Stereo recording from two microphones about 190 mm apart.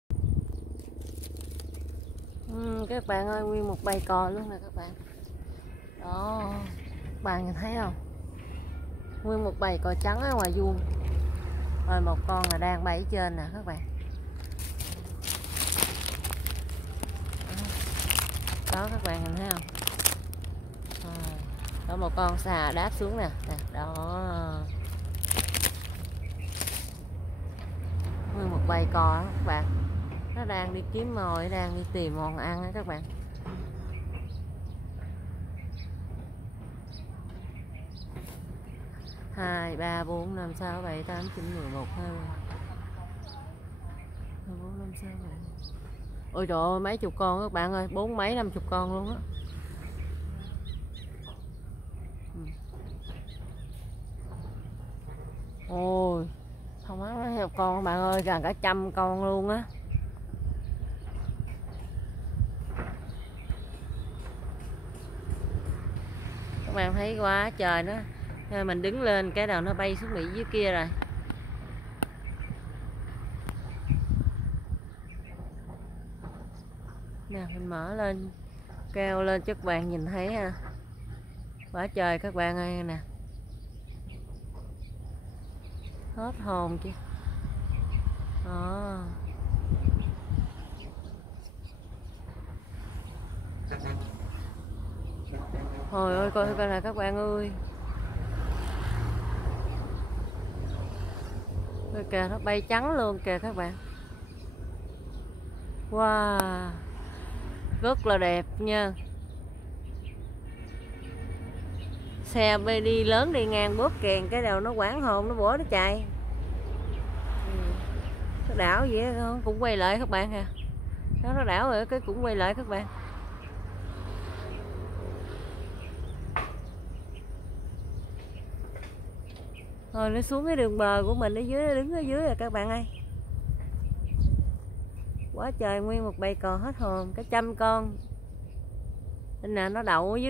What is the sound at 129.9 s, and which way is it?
Speech, 5° left (ahead or behind).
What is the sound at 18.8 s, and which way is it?
Speech, 10° left (ahead or behind).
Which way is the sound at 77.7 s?
Centre (ahead or behind).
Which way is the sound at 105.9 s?
10° left (ahead or behind).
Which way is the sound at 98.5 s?
5° right (ahead or behind).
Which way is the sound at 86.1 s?
5° left (ahead or behind).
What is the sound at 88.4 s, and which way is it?
Speech, 10° left (ahead or behind).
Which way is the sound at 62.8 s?
15° right (ahead or behind).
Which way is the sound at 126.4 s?
40° left (ahead or behind).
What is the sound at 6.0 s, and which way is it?
Speech, 20° left (ahead or behind).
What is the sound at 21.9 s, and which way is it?
Speech, 20° left (ahead or behind).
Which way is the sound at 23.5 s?
20° left (ahead or behind).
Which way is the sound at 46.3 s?
15° left (ahead or behind).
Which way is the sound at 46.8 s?
10° left (ahead or behind).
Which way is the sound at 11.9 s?
15° left (ahead or behind).